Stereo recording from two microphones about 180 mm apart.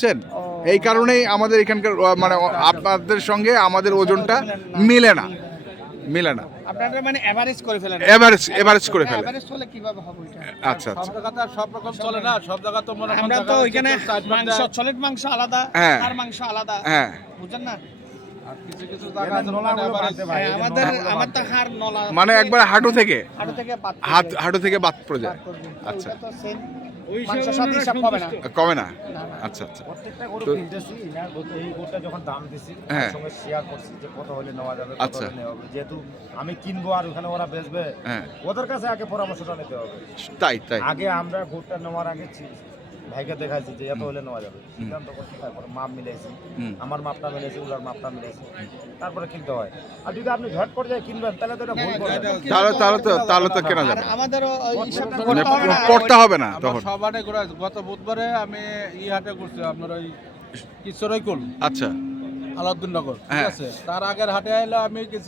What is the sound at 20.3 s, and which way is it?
A man's voice, 80° left.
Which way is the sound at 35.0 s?
Centre (ahead or behind).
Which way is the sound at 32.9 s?
Centre (ahead or behind).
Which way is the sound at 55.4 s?
15° left (ahead or behind).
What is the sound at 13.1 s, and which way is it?
Speech, 90° left.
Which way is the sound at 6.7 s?
65° left (ahead or behind).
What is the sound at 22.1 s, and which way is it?
A man's voice, 10° left (ahead or behind).